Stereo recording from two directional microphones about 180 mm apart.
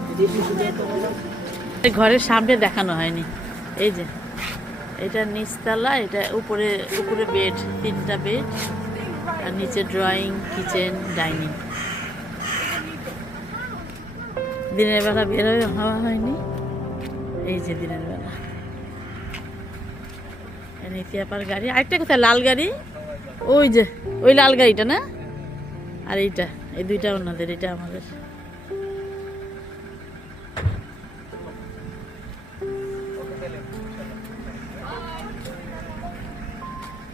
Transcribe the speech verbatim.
ঘরের সামনে দেখানো হয়নি, এই যে এটা নিচতলা, এটা উপরে উপরে বেড, তিনটা বেড, আর নিচে ড্রয়িং, কিচেন, ডাইনিং। দিনের বেলা বেরোয় হওয়া হয়নি, এই যে দিনের বেলা নিতিয়াপার গাড়ি। আরেকটা কোথায় লাল গাড়ি, ওই যে ওই লাল গাড়িটা না, আর এইটা, এই দুইটা ওনাদের, এটা আমাদের।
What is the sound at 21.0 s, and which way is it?
Speech, 5° left (ahead or behind).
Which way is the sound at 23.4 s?
20° left (ahead or behind).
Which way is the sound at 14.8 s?
10° left (ahead or behind).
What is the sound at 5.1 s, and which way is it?
Speech, 5° left (ahead or behind).